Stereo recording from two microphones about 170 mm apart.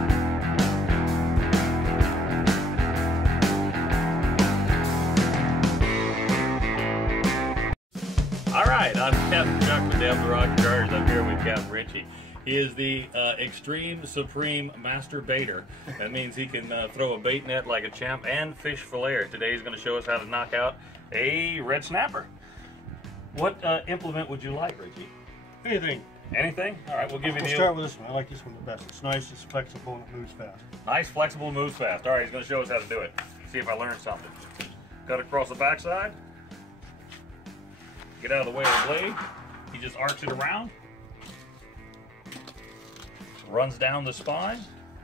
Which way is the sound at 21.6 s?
15° right (ahead or behind).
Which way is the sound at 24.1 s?
20° left (ahead or behind).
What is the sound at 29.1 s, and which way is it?
Speech, 10° left (ahead or behind).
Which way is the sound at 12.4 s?
50° right (ahead or behind).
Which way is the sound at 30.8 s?
10° right (ahead or behind).